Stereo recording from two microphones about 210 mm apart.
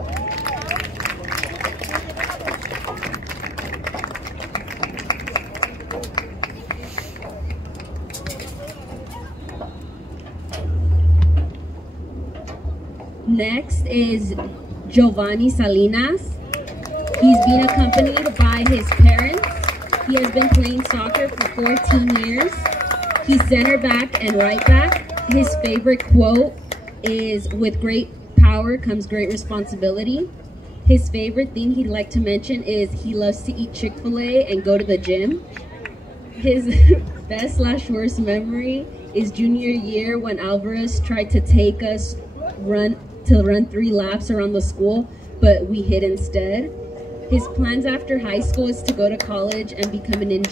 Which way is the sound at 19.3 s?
20° left (ahead or behind).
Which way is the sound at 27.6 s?
5° right (ahead or behind).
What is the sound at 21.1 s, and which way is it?
Speech, 20° left (ahead or behind).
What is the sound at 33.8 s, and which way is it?
A woman's voice, 5° right (ahead or behind).